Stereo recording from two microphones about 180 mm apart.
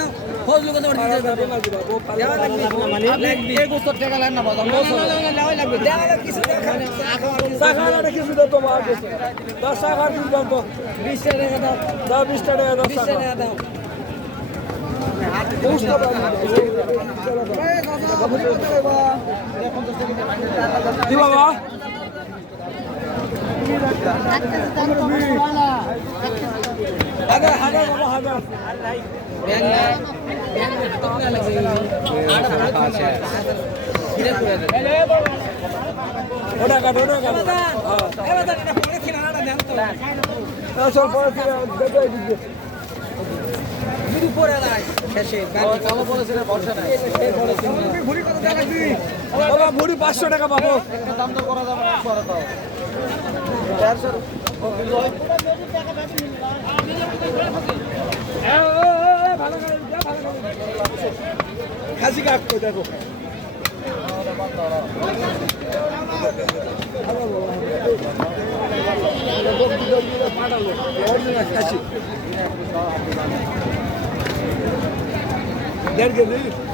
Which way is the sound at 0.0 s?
70° left (ahead or behind).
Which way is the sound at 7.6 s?
30° left (ahead or behind).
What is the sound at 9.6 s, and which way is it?
Speech, 30° left (ahead or behind).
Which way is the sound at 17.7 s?
60° right (ahead or behind).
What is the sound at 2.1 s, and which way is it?
Speech, 50° left (ahead or behind).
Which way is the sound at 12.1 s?
30° left (ahead or behind).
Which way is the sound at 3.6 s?
45° right (ahead or behind).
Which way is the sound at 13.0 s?
45° left (ahead or behind).